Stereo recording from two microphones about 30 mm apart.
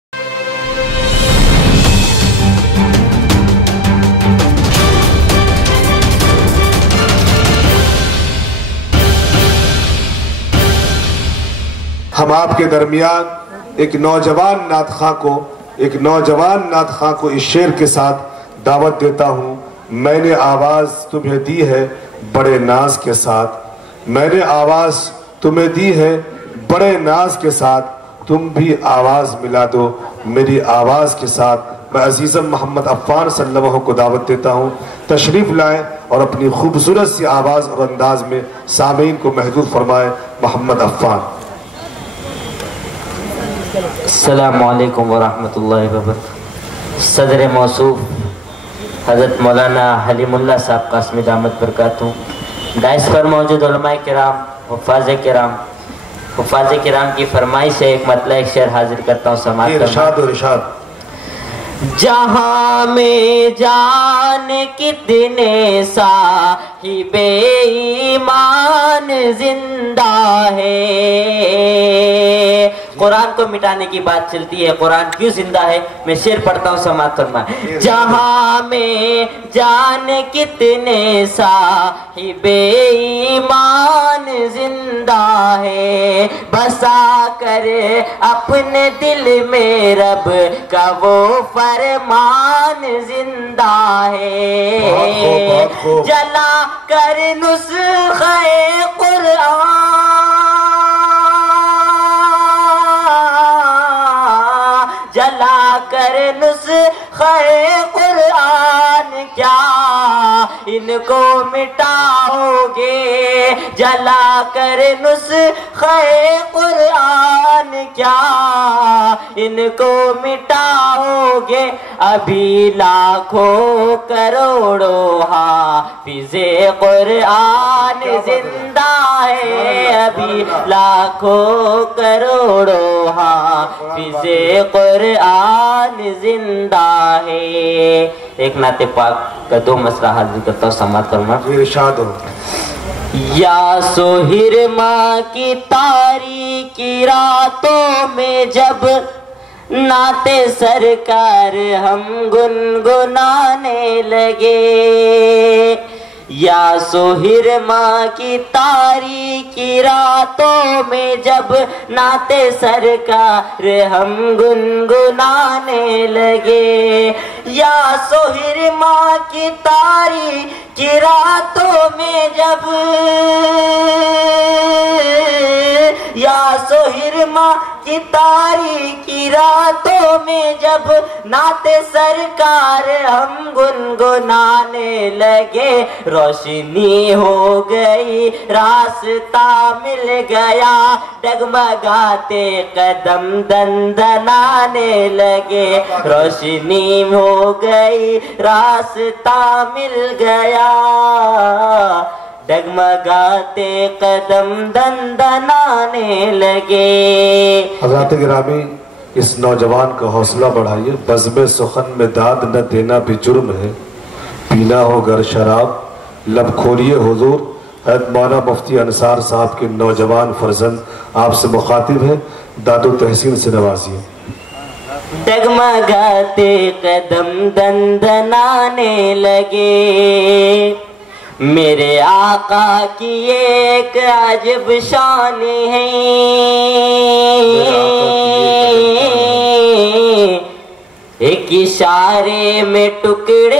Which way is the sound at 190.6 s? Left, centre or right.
Right.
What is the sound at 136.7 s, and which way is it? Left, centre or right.
Music, right.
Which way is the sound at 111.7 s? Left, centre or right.
Right.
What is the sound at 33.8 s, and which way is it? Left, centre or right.
A man's voice, right.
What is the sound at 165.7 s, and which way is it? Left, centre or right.
Music, right.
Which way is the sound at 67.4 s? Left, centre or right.
Right.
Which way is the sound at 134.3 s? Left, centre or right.
Centre.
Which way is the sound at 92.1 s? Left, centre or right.
Right.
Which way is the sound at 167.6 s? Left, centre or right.
Right.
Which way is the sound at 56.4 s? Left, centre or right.
Right.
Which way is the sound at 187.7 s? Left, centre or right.
Right.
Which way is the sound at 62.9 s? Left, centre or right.
Right.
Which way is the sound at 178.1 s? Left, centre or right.
Right.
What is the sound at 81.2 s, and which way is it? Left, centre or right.
Music, right.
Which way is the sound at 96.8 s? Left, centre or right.
Right.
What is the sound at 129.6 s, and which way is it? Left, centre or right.
Mantra, right.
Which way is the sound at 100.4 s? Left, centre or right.
Right.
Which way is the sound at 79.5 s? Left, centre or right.
Right.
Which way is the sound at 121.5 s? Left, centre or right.
Right.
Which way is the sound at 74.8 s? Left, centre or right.
Right.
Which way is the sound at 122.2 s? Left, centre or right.
Centre.